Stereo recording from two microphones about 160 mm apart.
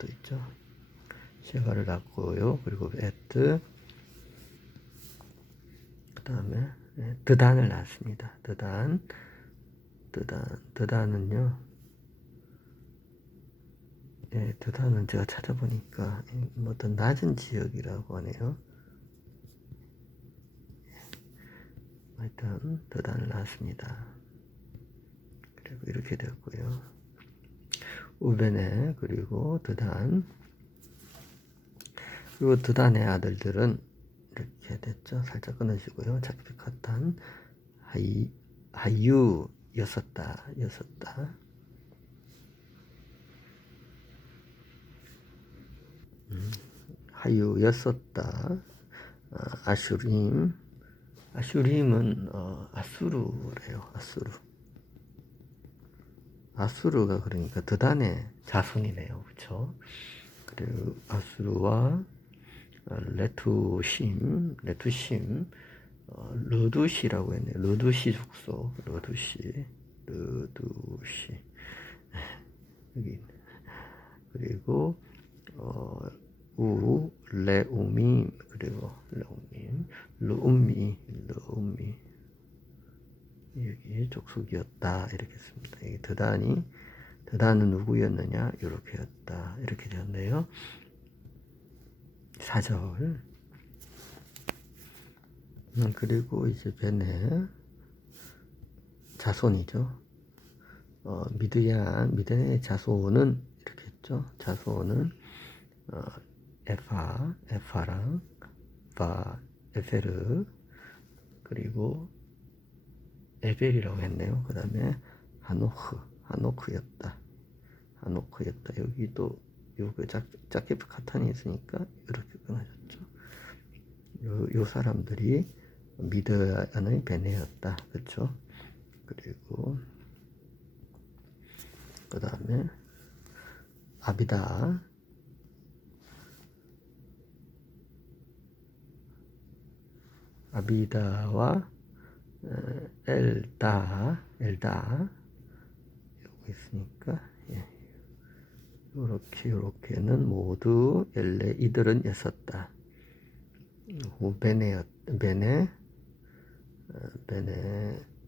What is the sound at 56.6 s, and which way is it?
Speech, 25° left (ahead or behind).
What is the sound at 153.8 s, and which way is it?
Speech, 15° left (ahead or behind).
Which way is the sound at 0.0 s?
25° left (ahead or behind).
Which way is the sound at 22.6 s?
15° left (ahead or behind).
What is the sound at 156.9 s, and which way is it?
Dog, 20° left (ahead or behind).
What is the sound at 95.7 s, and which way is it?
Speech, 20° left (ahead or behind).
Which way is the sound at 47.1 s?
20° left (ahead or behind).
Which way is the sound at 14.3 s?
15° left (ahead or behind).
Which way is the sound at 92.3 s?
15° left (ahead or behind).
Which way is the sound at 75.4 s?
10° left (ahead or behind).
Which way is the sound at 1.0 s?
20° left (ahead or behind).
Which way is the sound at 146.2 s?
15° left (ahead or behind).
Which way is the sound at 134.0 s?
25° left (ahead or behind).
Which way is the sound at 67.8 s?
5° left (ahead or behind).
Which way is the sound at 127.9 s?
15° left (ahead or behind).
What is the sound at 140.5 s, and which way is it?
Speech, 15° left (ahead or behind).